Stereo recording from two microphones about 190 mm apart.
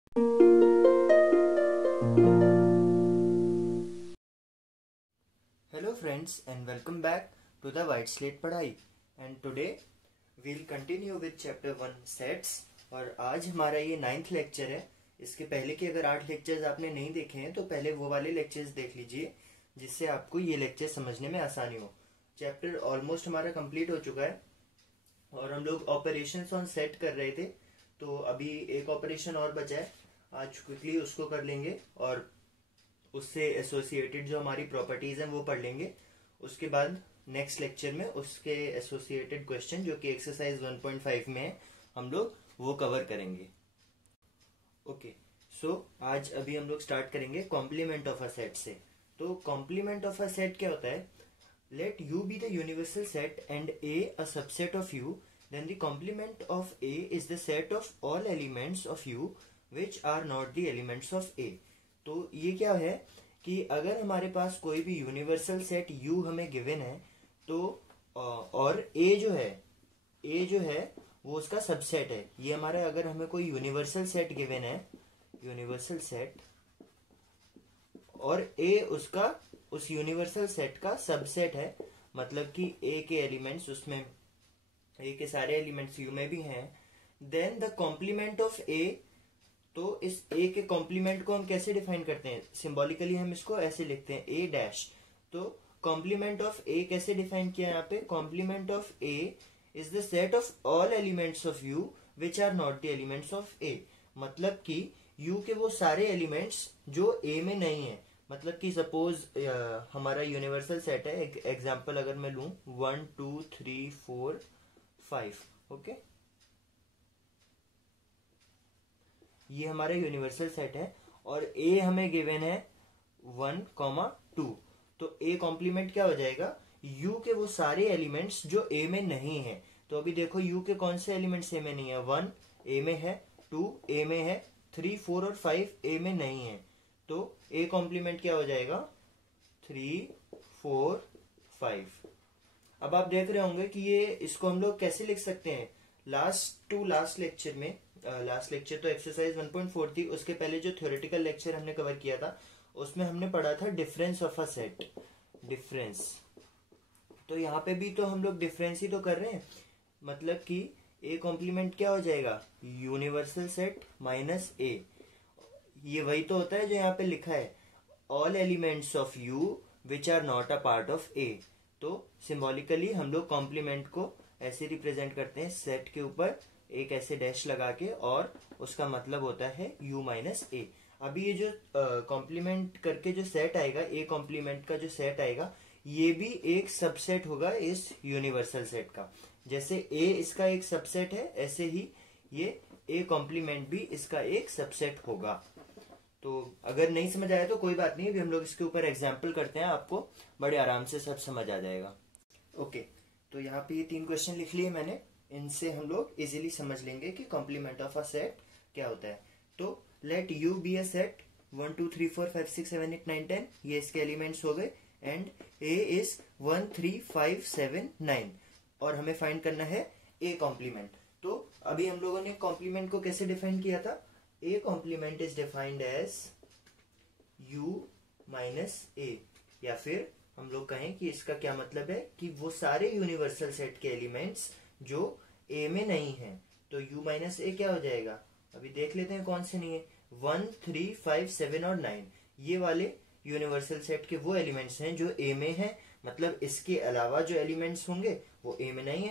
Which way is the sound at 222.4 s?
35° left (ahead or behind).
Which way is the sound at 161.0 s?
35° left (ahead or behind).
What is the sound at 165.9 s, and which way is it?
Speech, 45° left (ahead or behind).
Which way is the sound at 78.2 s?
35° left (ahead or behind).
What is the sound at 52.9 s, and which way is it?
Speech, 40° left (ahead or behind).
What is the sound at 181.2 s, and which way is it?
Speech, 35° left (ahead or behind).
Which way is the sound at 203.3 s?
50° left (ahead or behind).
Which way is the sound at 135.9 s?
30° left (ahead or behind).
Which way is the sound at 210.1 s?
50° left (ahead or behind).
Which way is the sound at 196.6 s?
45° left (ahead or behind).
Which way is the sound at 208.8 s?
45° left (ahead or behind).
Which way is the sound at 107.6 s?
30° left (ahead or behind).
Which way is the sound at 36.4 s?
45° left (ahead or behind).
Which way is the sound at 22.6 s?
45° left (ahead or behind).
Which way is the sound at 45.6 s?
40° left (ahead or behind).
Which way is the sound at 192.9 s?
40° left (ahead or behind).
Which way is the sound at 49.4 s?
45° left (ahead or behind).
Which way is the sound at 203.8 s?
35° left (ahead or behind).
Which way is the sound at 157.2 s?
35° left (ahead or behind).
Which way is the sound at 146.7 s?
40° left (ahead or behind).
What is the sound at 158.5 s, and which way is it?
Speech, 35° left (ahead or behind).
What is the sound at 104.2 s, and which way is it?
Speech, 35° left (ahead or behind).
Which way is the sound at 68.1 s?
35° left (ahead or behind).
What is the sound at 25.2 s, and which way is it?
Speech, 45° left (ahead or behind).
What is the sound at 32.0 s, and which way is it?
Speech, 45° left (ahead or behind).